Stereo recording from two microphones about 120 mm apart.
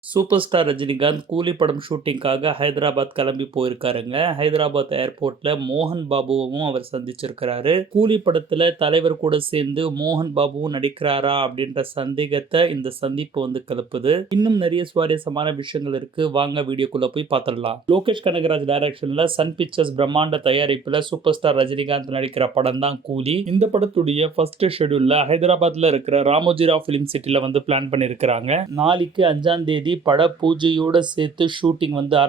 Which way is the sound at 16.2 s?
45° right (ahead or behind).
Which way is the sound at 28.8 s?
45° right (ahead or behind).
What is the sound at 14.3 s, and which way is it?
Speech, 35° right (ahead or behind).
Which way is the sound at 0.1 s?
45° right (ahead or behind).